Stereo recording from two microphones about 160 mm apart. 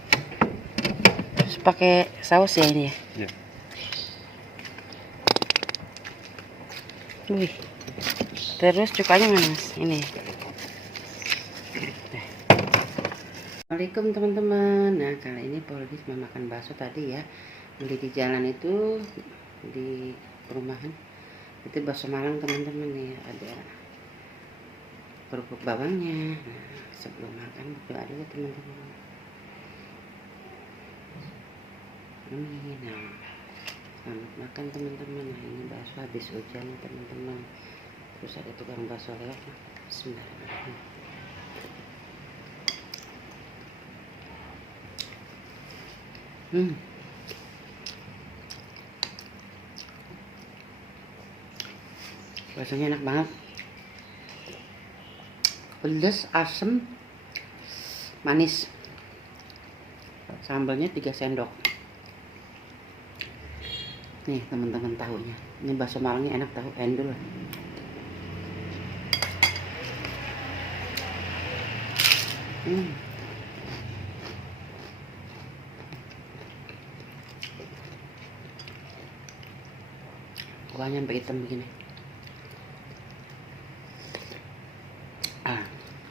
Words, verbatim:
Terus pakai saus ya ini ya? Iya. Wih. Terus cukanya mana Mas? Ini. Assalamualaikum teman-teman. Nah kali ini Polgis mau makan bakso tadi ya. Beli di jalan itu di perumahan. Itu bakso Malang teman-teman nih. Ada kerupuk bawangnya. Nah, sebelum makan berdoa dulu teman-teman. Amin. Nah, selamat makan teman-teman. Nah ini bakso habis hujan teman-teman. Terus ada tukang bakso lewat. Bismillahirrahmanirrahim. Hmm. Baksonya enak banget. Pedas, asem, manis. Sambalnya tiga sendok. Nih teman-teman tahunya. Ini bakso Malangnya enak, tahu endul. Hmm. Kuahnya sampai hitam begini.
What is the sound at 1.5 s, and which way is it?
Speech, 5° right (ahead or behind).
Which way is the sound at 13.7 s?
15° right (ahead or behind).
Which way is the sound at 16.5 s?
15° right (ahead or behind).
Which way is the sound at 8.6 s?
10° right (ahead or behind).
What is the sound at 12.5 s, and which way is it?
Wood, 35° left (ahead or behind).